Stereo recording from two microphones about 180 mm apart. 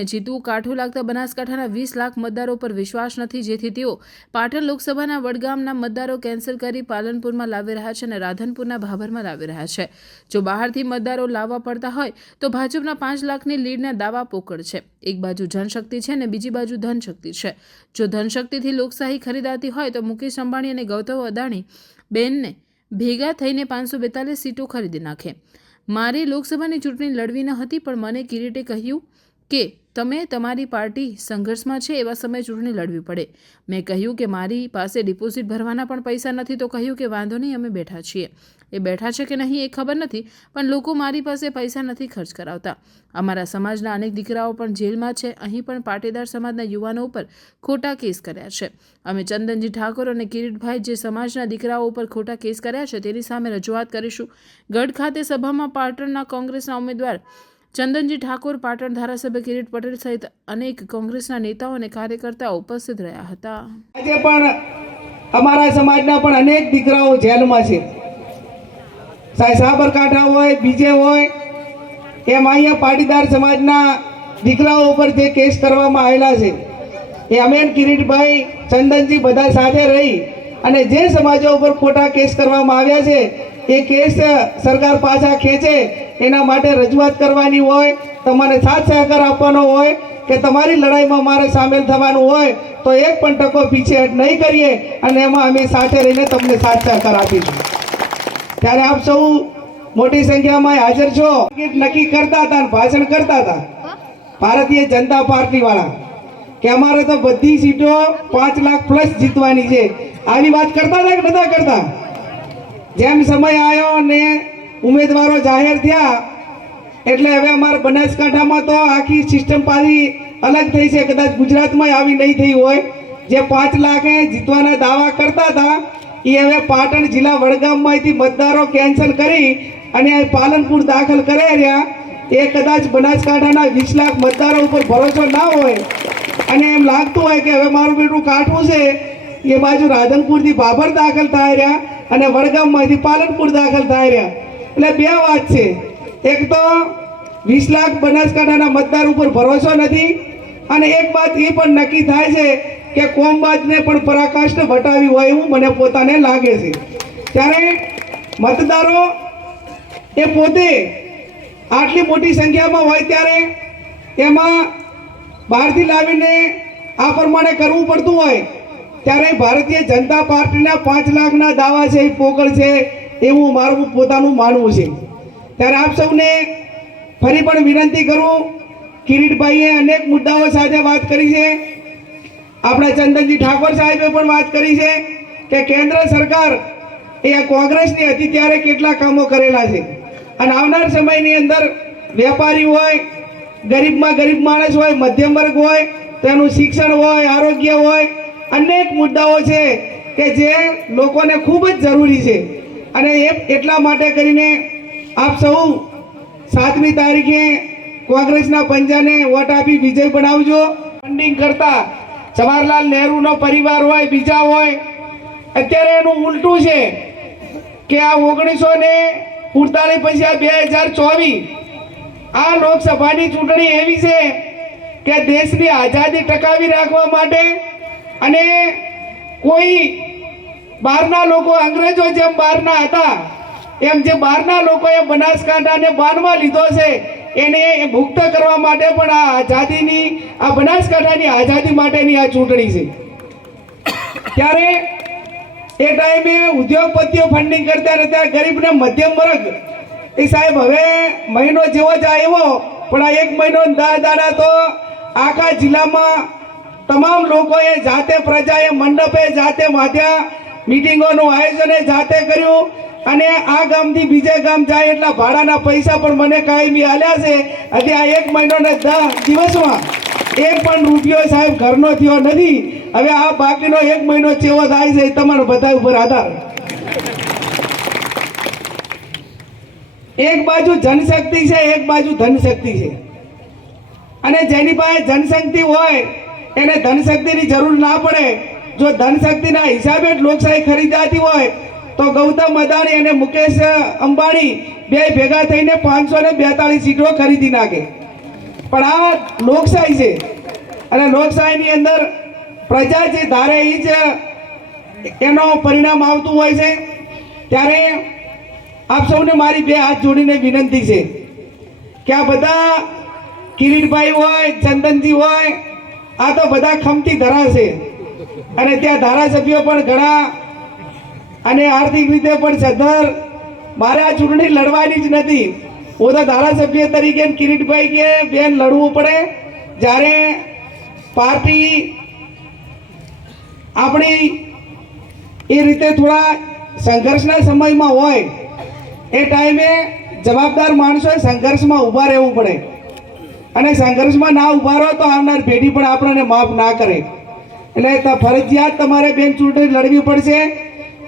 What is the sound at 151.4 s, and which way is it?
A man's voice, 40° right (ahead or behind).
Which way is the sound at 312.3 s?
40° right (ahead or behind).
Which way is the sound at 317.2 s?
40° right (ahead or behind).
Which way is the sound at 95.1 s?
20° left (ahead or behind).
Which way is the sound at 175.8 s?
40° right (ahead or behind).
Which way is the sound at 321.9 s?
40° right (ahead or behind).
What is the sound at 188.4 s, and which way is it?
Speech, 40° right (ahead or behind).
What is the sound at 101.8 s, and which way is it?
Speech, 40° right (ahead or behind).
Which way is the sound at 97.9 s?
35° left (ahead or behind).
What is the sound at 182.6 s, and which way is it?
A man's voice, 40° right (ahead or behind).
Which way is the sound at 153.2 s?
40° right (ahead or behind).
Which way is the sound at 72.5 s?
45° right (ahead or behind).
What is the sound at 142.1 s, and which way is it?
A man's voice, 40° right (ahead or behind).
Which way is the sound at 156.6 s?
35° right (ahead or behind).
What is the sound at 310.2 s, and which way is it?
A man's voice, 40° right (ahead or behind).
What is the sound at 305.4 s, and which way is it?
A man's voice, 40° right (ahead or behind).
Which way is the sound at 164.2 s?
40° right (ahead or behind).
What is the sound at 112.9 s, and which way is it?
Speech, 40° right (ahead or behind).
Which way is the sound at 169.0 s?
40° right (ahead or behind).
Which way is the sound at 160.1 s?
40° right (ahead or behind).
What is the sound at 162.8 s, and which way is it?
A man's voice, 40° right (ahead or behind).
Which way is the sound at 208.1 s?
40° right (ahead or behind).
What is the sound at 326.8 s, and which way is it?
A man's voice, 40° right (ahead or behind).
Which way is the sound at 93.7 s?
40° right (ahead or behind).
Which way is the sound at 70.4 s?
45° right (ahead or behind).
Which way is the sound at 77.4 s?
40° right (ahead or behind).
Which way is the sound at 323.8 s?
30° left (ahead or behind).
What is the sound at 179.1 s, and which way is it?
A man's voice, 40° right (ahead or behind).